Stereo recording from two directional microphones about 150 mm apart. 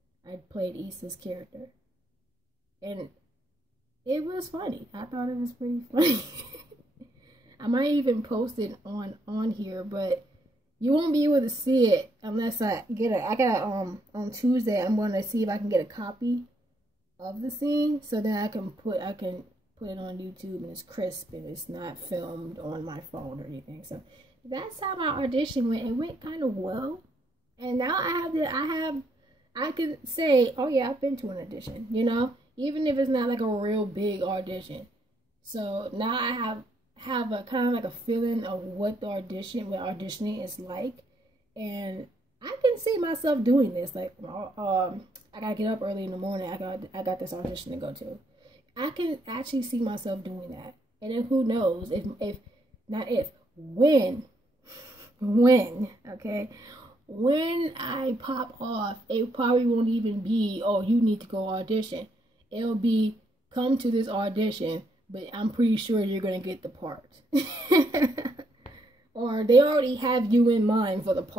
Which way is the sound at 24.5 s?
30° right (ahead or behind).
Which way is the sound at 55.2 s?
20° right (ahead or behind).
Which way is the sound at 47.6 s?
30° right (ahead or behind).